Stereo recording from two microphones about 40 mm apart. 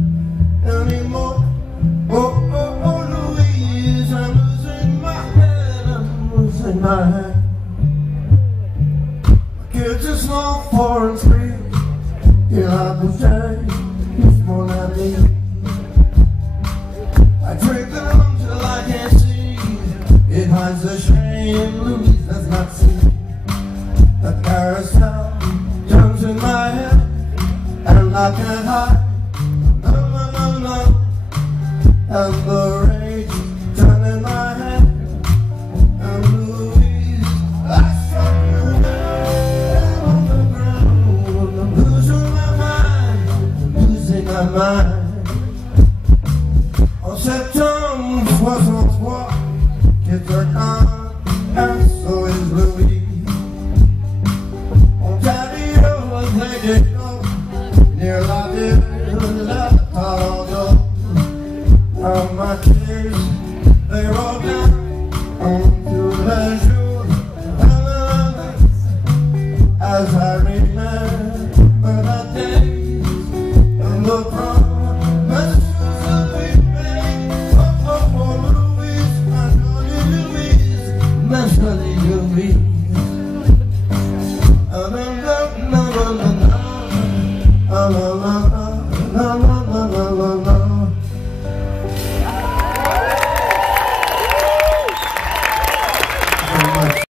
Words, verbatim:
anymore. Oh, oh, oh, Louise, I'm losing my head, I'm losing my head. My kids are small, four and three. You have to say it's more than me. I drink it until I can't see. It hides the shame Louise does not see. The carousel turns in my head, and I can't hide. No, no, no, no. And the rage turns in my head, and Louise, I saw you down on the ground. I'm losing my mind, losing my mind. En septembre soixante-trois, kids are gone, and so is Louise. Near la ville, la Tardo. Now my tears, they roll down onto the jour. As I remember the days and the promises that we made. Oh, oh, oh, Louise, my darling Louise, my darling Louise. No, no, no, no, no, no. La la la la la la la la la.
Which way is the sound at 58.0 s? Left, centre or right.
Right.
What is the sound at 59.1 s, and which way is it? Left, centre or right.
Music, centre.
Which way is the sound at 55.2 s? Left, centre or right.
Right.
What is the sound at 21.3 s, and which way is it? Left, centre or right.
Music, right.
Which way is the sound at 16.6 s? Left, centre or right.
Right.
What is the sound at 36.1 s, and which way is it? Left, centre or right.
Music, right.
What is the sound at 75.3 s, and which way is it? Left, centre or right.
Music, right.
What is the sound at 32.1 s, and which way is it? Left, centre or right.
Music, right.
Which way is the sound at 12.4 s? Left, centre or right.
Right.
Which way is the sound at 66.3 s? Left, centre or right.
Right.